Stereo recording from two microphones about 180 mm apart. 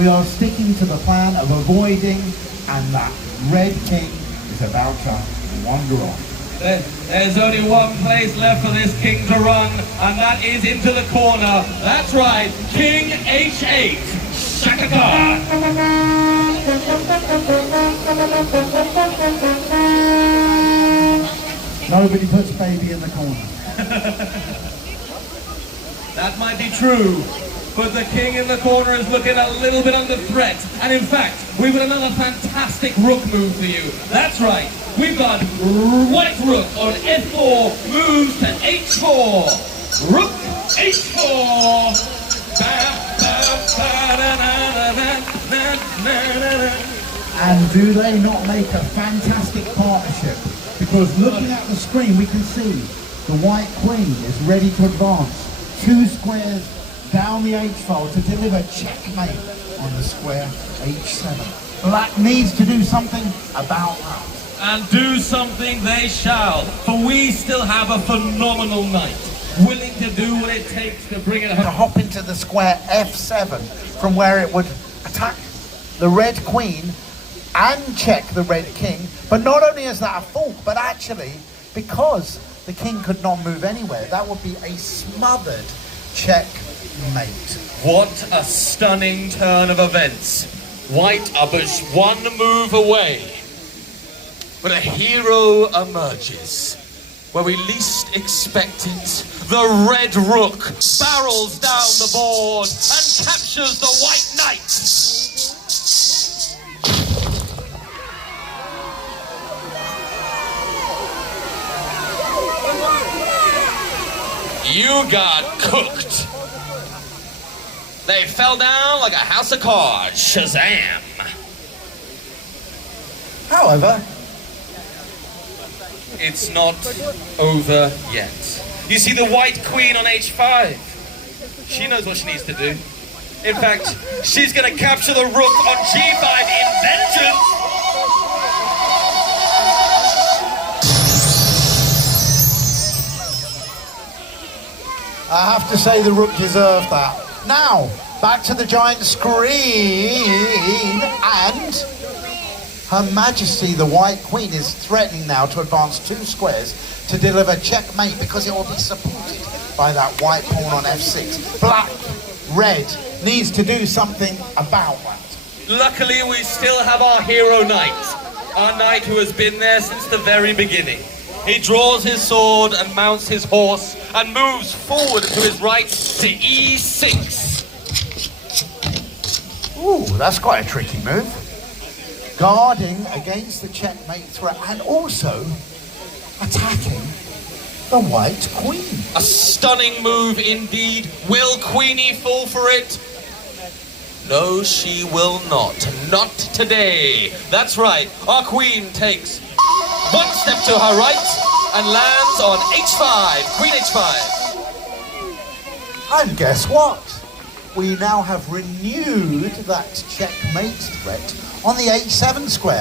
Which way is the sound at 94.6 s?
20° right (ahead or behind).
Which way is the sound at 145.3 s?
25° right (ahead or behind).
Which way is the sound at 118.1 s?
25° right (ahead or behind).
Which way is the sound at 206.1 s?
20° right (ahead or behind).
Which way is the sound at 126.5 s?
55° right (ahead or behind).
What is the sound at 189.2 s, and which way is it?
A man's voice, 25° right (ahead or behind).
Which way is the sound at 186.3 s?
35° right (ahead or behind).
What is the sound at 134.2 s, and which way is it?
Music, 45° right (ahead or behind).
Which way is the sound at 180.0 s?
10° left (ahead or behind).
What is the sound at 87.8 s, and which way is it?
Speech, 55° right (ahead or behind).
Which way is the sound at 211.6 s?
20° right (ahead or behind).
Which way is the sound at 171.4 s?
35° right (ahead or behind).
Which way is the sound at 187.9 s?
35° right (ahead or behind).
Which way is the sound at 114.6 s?
30° right (ahead or behind).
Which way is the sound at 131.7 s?
50° right (ahead or behind).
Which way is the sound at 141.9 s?
20° right (ahead or behind).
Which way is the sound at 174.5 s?
20° left (ahead or behind).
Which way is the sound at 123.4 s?
50° right (ahead or behind).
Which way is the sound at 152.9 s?
25° right (ahead or behind).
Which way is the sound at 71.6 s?
Centre (ahead or behind).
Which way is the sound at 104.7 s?
Centre (ahead or behind).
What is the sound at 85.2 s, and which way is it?
Speech, 65° right (ahead or behind).